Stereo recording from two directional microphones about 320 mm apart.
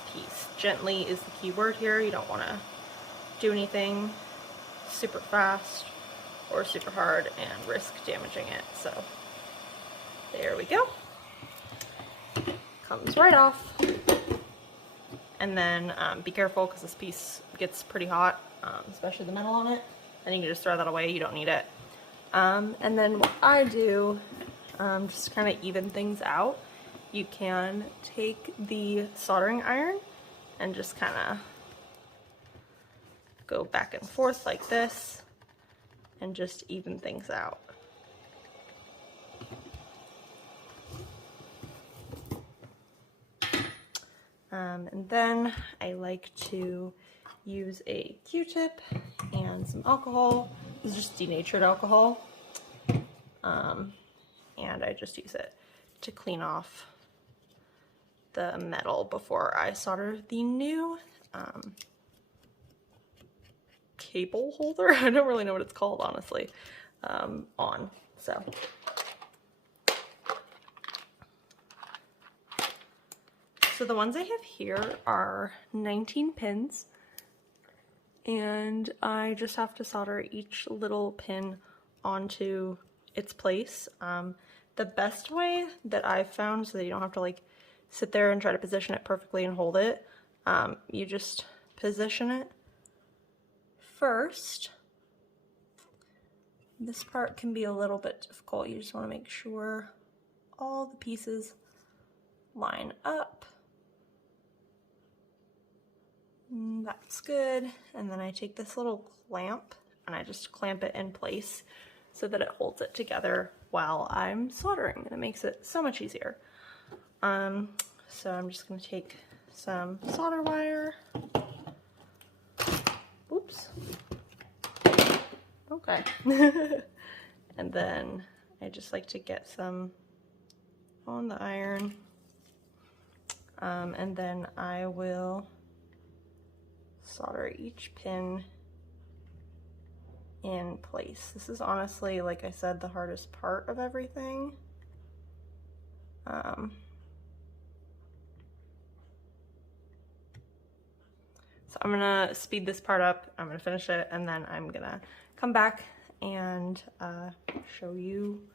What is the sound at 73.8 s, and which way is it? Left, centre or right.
Speech, centre.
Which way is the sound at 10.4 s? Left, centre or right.
Centre.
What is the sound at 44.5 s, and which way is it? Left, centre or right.
Speech, centre.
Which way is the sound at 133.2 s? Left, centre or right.
Centre.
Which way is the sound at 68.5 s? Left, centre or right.
Centre.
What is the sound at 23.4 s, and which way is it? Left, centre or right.
Speech, centre.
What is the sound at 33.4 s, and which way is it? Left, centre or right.
Speech, centre.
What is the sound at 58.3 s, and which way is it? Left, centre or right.
Speech, centre.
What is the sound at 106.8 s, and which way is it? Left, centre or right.
Speech, centre.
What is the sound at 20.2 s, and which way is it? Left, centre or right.
Speech, centre.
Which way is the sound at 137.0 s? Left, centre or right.
Centre.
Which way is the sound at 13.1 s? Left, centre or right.
Centre.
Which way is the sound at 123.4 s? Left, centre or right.
Centre.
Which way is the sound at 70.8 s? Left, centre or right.
Centre.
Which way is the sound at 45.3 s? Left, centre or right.
Centre.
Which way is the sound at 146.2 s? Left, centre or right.
Centre.